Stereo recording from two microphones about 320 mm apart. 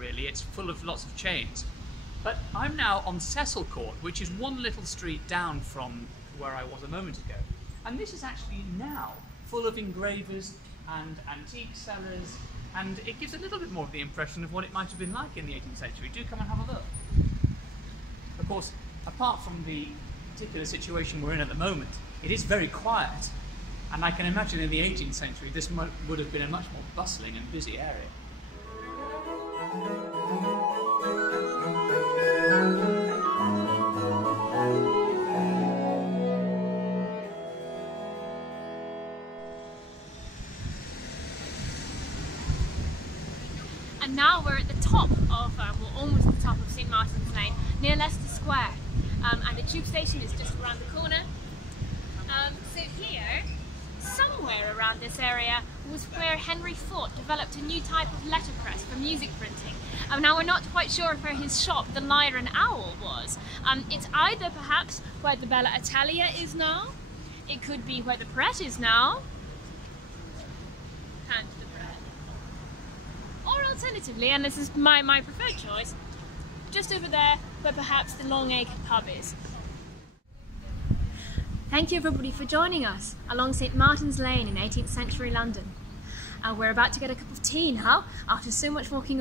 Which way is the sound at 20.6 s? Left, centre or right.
Centre.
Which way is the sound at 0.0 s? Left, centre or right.
Centre.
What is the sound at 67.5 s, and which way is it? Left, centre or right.
Speech, centre.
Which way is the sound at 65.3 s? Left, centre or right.
Right.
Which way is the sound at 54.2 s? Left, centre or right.
Centre.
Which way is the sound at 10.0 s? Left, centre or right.
Centre.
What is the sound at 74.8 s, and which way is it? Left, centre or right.
Speech, left.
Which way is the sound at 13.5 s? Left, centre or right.
Centre.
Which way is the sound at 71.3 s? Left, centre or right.
Right.